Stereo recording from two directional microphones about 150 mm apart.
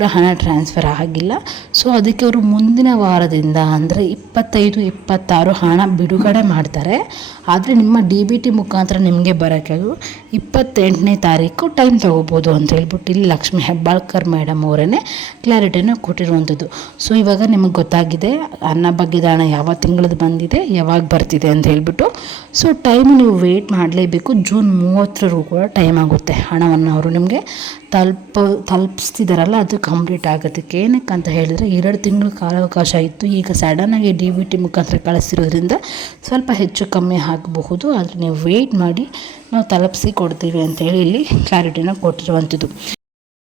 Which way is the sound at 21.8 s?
55° right (ahead or behind).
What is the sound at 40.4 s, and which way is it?
Speech, 15° right (ahead or behind).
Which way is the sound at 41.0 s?
50° right (ahead or behind).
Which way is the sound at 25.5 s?
50° right (ahead or behind).